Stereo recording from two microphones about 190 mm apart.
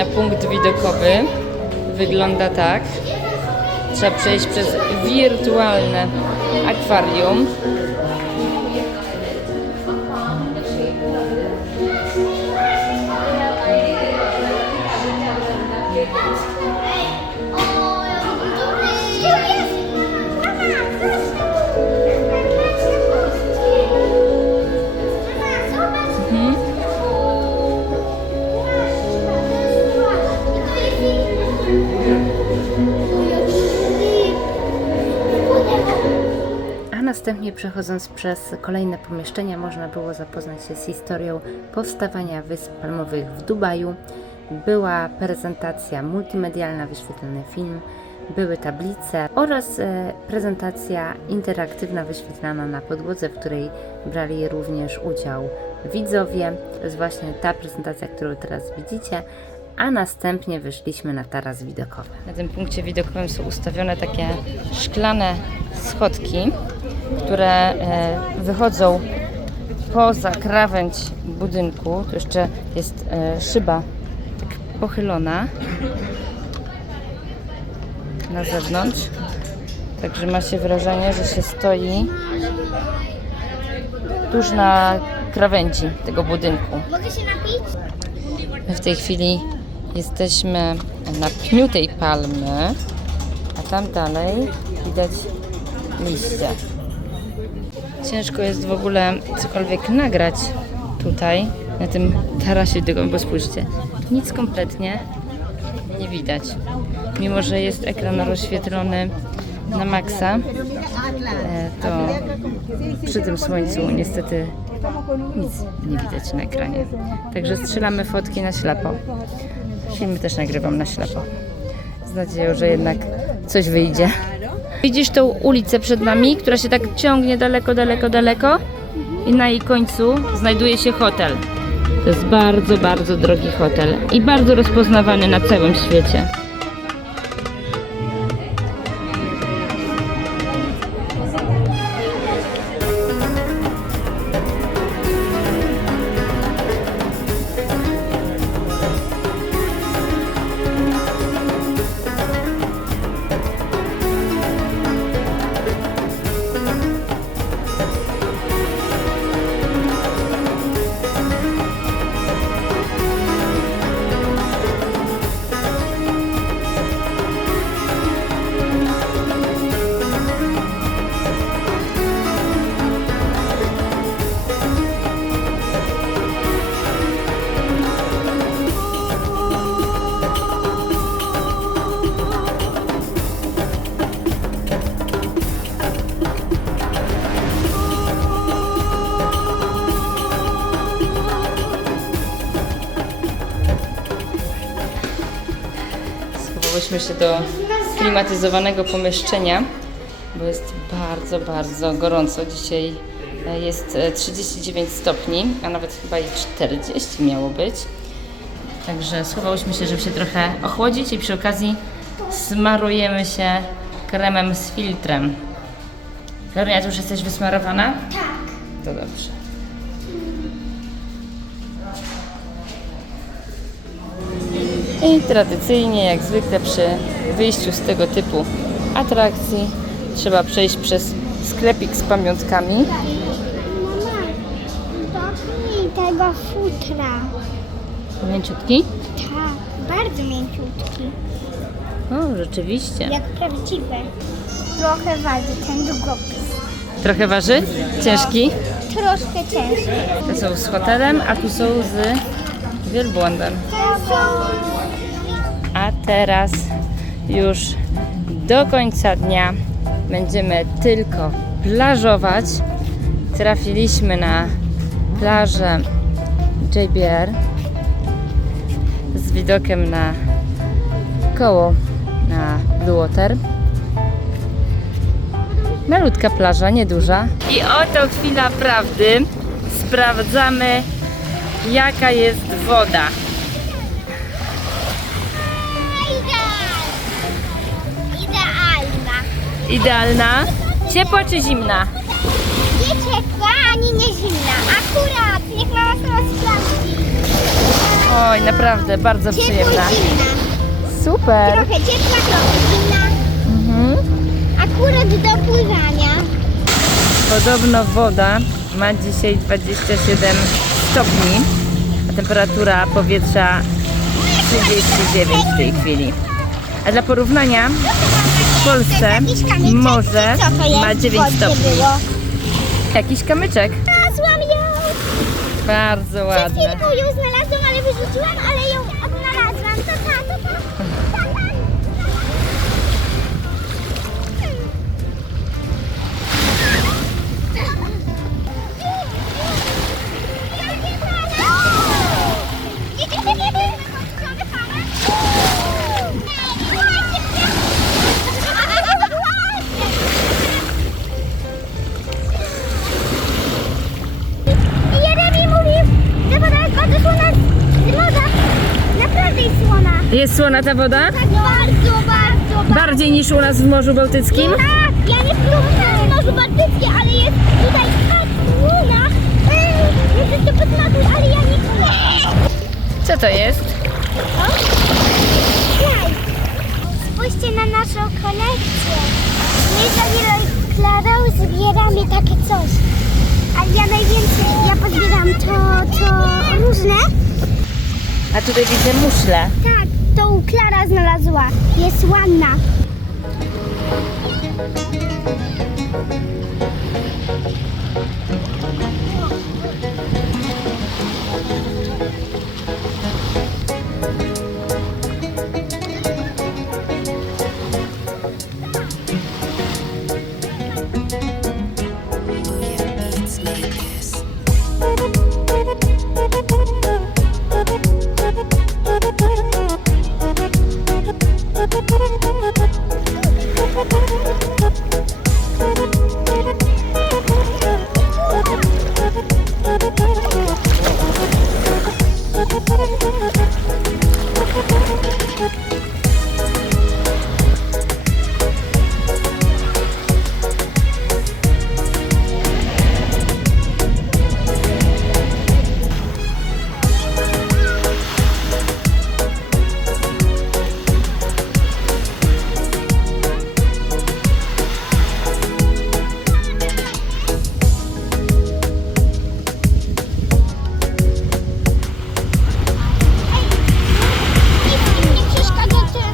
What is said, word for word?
Punkt widokowy wygląda tak. Trzeba przejść przez wirtualne akwarium. Następnie przechodząc przez kolejne pomieszczenia można było zapoznać się z historią powstawania Wysp Palmowych w Dubaju. Była prezentacja multimedialna, wyświetlony film, były tablice oraz e, prezentacja interaktywna wyświetlana na podłodze, w której brali również udział widzowie. To jest właśnie ta prezentacja, którą teraz widzicie. A następnie wyszliśmy na taras widokowy. Na tym punkcie widokowym są ustawione takie szklane schodki, które wychodzą poza krawędź budynku. Tu jeszcze jest szyba tak pochylona na zewnątrz. Także ma się wrażenie, że się stoi tuż na krawędzi tego budynku. Mogę się napić? My w tej chwili jesteśmy na pniu tej palmy, a tam dalej widać liście. Ciężko jest w ogóle cokolwiek nagrać tutaj, na tym tarasie, bo spójrzcie, nic kompletnie nie widać. Mimo że jest ekran rozświetlony na maksa, to przy tym słońcu niestety nic nie widać na ekranie. Także strzelamy fotki na ślepo. Filmy też nagrywam na ślepo. Z nadzieją, że jednak coś wyjdzie. Widzisz tą ulicę przed nami, która się tak ciągnie daleko, daleko, daleko i na jej końcu znajduje się hotel. To jest bardzo, bardzo drogi hotel i bardzo rozpoznawany na całym świecie. Schowałyśmy się do klimatyzowanego pomieszczenia, bo jest bardzo, bardzo gorąco. Dzisiaj jest trzydzieści dziewięć stopni, a nawet chyba i czterdzieści miało być. Także schowałyśmy się, żeby się trochę ochłodzić i przy okazji smarujemy się kremem z filtrem. Floria, już jesteś wysmarowana? Tak. To dobrze. I tradycyjnie, jak zwykle przy wyjściu z tego typu atrakcji trzeba przejść przez sklepik z pamiątkami. Mama, dopnij tego futra. Mięciutki? Tak, bardzo mięciutki. O, rzeczywiście. Jak prawdziwe. Trochę waży ten długopis. Trochę waży? Ciężki? No, troszkę ciężki. Te są z hotelem, a tu są z wielbłądem. A teraz już do końca dnia będziemy tylko plażować. Trafiliśmy na plażę J B R z widokiem na koło na Blue Water. Malutka plaża, nieduża. I oto chwila prawdy. Sprawdzamy, jaka jest woda. Idealna. Idealna? Ciepła czy zimna? Nie ciepła, ani nie zimna. Akurat, niech mama sama sprawdzi. Oj, naprawdę, bardzo ciepła, przyjemna. Zimna. Super. Trochę ciepła, trochę zimna. Mhm. Akurat do pływania. Podobno woda ma dzisiaj dwadzieścia siedem stopni, a temperatura powietrza trzydzieści dziewięć w tej chwili. A dla porównania w Polsce morze ma dziewięć stopni. Jakiś kamyczek. Znalazłam ją! Bardzo ładna. Przed chwilką ją znalazłam, ale wyrzuciłam, ale ją odnalazłam. To ta, to ta. Jest słona ta woda? Tak, bardzo, bardzo, bardzo. Bardziej niż u nas w Morzu Bałtyckim? Tak, ja nie próbowałam w Morzu Bałtyckim, ale jest tutaj tak słona. Jest to posmakuj, ale ja nie chcę. Co to jest? O? Spójrzcie na naszą kolekcję. My za Klarą zbieramy takie coś. Ale ja najwięcej, ja pozbieram to, to różne. A tutaj widzę muszle. Tak, to Klara znalazła. Jest ładna.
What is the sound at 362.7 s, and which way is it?
Speech, 15° right (ahead or behind).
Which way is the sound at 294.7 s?
Centre (ahead or behind).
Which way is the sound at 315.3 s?
5° left (ahead or behind).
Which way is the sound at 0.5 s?
Centre (ahead or behind).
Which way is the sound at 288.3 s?
Centre (ahead or behind).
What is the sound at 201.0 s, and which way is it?
A woman's voice, centre (ahead or behind).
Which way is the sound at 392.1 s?
35° left (ahead or behind).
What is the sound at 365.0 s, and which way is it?
Speech, 25° left (ahead or behind).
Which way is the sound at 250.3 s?
10° right (ahead or behind).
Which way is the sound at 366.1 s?
25° left (ahead or behind).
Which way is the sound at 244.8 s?
10° right (ahead or behind).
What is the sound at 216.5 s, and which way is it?
A woman's voice, centre (ahead or behind).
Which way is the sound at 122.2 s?
15° left (ahead or behind).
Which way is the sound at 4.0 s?
5° right (ahead or behind).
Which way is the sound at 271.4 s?
20° left (ahead or behind).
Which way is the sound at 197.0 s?
Centre (ahead or behind).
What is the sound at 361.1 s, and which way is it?
Speech, 20° left (ahead or behind).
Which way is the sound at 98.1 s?
5° left (ahead or behind).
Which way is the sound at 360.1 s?
10° right (ahead or behind).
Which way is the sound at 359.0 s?
15° left (ahead or behind).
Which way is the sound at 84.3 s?
10° left (ahead or behind).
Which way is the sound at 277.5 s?
5° left (ahead or behind).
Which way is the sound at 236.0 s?
35° right (ahead or behind).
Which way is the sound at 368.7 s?
35° left (ahead or behind).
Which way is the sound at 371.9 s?
30° right (ahead or behind).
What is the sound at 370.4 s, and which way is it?
Speech, 25° left (ahead or behind).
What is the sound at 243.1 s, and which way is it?
A woman's voice, 35° right (ahead or behind).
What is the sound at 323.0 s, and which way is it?
Speech, centre (ahead or behind).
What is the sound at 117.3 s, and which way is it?
Speech, 10° left (ahead or behind).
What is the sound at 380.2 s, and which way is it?
Speech, 15° left (ahead or behind).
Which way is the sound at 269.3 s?
5° left (ahead or behind).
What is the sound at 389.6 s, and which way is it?
Speech, 50° left (ahead or behind).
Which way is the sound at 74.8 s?
5° left (ahead or behind).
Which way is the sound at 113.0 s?
15° left (ahead or behind).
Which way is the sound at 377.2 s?
5° right (ahead or behind).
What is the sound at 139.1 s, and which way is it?
Music, centre (ahead or behind).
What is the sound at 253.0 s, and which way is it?
Speech, 5° right (ahead or behind).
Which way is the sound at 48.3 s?
10° left (ahead or behind).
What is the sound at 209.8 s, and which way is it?
A woman's voice, centre (ahead or behind).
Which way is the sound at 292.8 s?
Centre (ahead or behind).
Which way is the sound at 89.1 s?
5° right (ahead or behind).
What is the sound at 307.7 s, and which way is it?
Speech, 10° left (ahead or behind).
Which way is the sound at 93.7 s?
10° right (ahead or behind).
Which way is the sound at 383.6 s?
15° left (ahead or behind).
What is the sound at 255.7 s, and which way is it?
Music, 10° left (ahead or behind).